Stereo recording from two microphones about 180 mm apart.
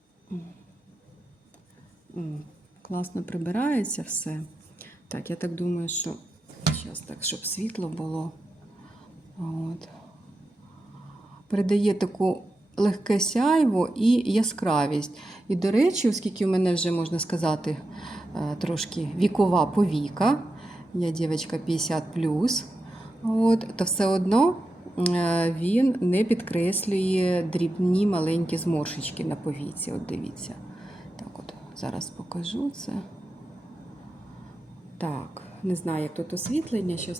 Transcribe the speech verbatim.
Класно прибирається все. Так, я так думаю, що зараз так, щоб світло було. От. Передає таку легке сяйво і яскравість. І, до речі, оскільки у мене вже, можна сказати, трошки вікова повіка, я дівчинка п'ятдесят плюс, от, то все одно він не підкреслює дрібні маленькі зморшечки на повіці. От дивіться. Так от, зараз покажу це. Так, не знаю, як тут освітлення. Щас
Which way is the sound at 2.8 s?
10° left (ahead or behind).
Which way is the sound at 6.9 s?
10° left (ahead or behind).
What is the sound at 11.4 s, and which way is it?
A woman's voice, 5° left (ahead or behind).